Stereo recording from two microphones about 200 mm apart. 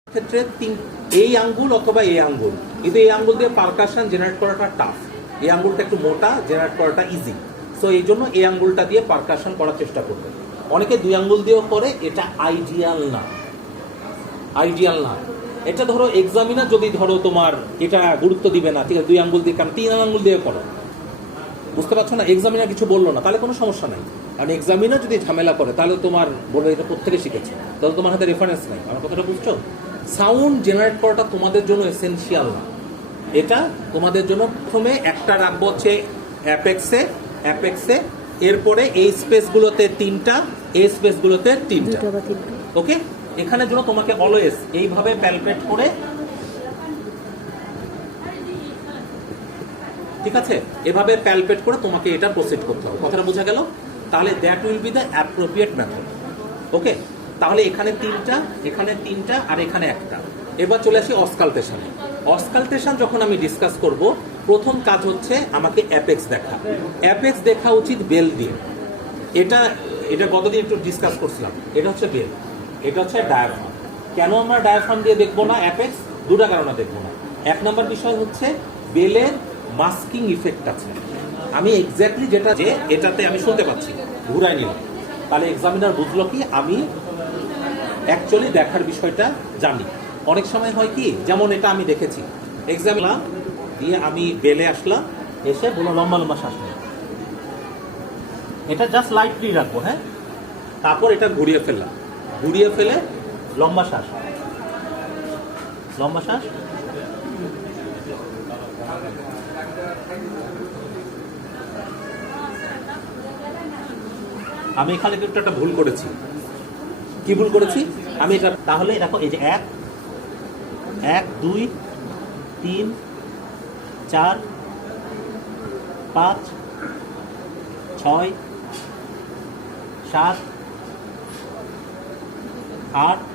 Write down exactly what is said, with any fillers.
ক্ষেত্রে তিন এই আঙ্গুল অথবা এই আঙ্গুল, কিন্তু এই আঙ্গুল দিয়ে পারকাশন জেনারেট করাটা টাফ, এই আঙ্গুলটা একটু মোটা, জেনারেট করাটা ইজি। সো এই জন্য এই আঙ্গুলটা দিয়ে পারকাশন করার চেষ্টা করবে। অনেকে দুই আঙ্গুল দিয়েও করে, এটা আইডিয়াল না, আইডিয়াল না। এটা ধরো এক্সামিনার যদি ধরো তোমার এটা গুরুত্ব দিবে না, ঠিক আছে, দুই আঙ্গুল দিয়ে, কারণ তিন আঙ্গুল দিয়ে করো, বুঝতে পারছো না, এক্সামিনার কিছু বললো না, তাহলে কোনো সমস্যা নাই। আর এক্সামিনার যদি ঝামেলা করে তাহলে তোমার বলবে এটা প্রত্যেকে শিখেছে, তাহলে তোমার হাতে রেফারেন্স নাই। আমার কথাটা বুঝছো? সাউন্ড জেনারেট করাটা তোমাদের জন্য এসেনশিয়াল না, এটা তোমাদের জন্য প্রথমে একটা রাখবো হচ্ছে অ্যাপেক্সে, অ্যাপেক্সে এরপরে এই স্পেসগুলোতে তিনটা, এই স্পেসগুলোতে তিনটা, ওকে। এখানের জন্য তোমাকে অলওয়েজ এইভাবে প্যালপেট করে, ঠিক আছে, এভাবে প্যালপেট করে তোমাকে এটা প্রসিড করতে হবে। কথাটা বোঝা গেল? তাহলে that will be the appropriate method, ওকে। তাহলে এখানে তিনটা, এখানে তিনটা, আর এখানে একটা। এবার চলে আসি অসকালটেশনে। অসকালটেশন যখন আমি ডিসকাস করব, প্রথম কাজ হচ্ছে আমাকে অ্যাপেক্স দেখা। অ্যাপেক্স দেখা উচিত বেল দিয়ে। এটা এটা গতদিন একটু ডিসকাস করছিলাম, এটা হচ্ছে বেল, এটা হচ্ছে ডায়াফ্রাম। কেন আমরা ডায়াফ্রাম দিয়ে দেখবো না অ্যাপেক্স? দুটা কারণে দেখবো না। এক নম্বর বিষয় হচ্ছে বেলের মাস্কিং ইফেক্ট আছে। আমি এক্স্যাক্টলি যেটা যে এটাতে আমি শুনতে পাচ্ছি, ঘুরাই নিলাম, তাহলে এক্সামিনার বুঝলো কি আমি অ্যাকচুয়ালি দেখার বিষয়টা জানি। অনেক সময় হয় কি, যেমন এটা আমি দেখেছি, এক্সামিনার দিয়ে আমি বেলে আসলাম, এসে বলো লম্বা লম্বা শ্বাস নেই, এটা জাস্ট লাইটলি রাখবো, হ্যাঁ, তারপর এটা ঘুরিয়ে ফেললাম, ঘুরিয়ে ফেলে লম্বা শ্বাস, লম্বা শ্বাস, আমি এখানে কিন্তু একটা ভুল করেছি। কি ভুল করেছি আমি? এটা তাহলে দেখো, এই যে এক এক দুই তিন চার পাঁচ ছয় সাত আট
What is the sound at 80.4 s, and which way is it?
Speech, 45° right (ahead or behind).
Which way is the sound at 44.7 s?
45° right (ahead or behind).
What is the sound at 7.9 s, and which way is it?
Speech, 55° right (ahead or behind).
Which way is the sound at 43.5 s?
50° right (ahead or behind).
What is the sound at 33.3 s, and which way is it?
A woman's voice, 45° right (ahead or behind).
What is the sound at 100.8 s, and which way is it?
A man's voice, 50° right (ahead or behind).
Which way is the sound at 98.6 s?
25° right (ahead or behind).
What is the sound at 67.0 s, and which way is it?
Speech, 60° right (ahead or behind).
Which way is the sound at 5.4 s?
60° right (ahead or behind).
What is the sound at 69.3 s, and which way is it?
Speech, 60° right (ahead or behind).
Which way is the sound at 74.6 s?
35° right (ahead or behind).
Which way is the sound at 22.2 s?
45° right (ahead or behind).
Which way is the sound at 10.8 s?
25° right (ahead or behind).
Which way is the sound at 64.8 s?
60° right (ahead or behind).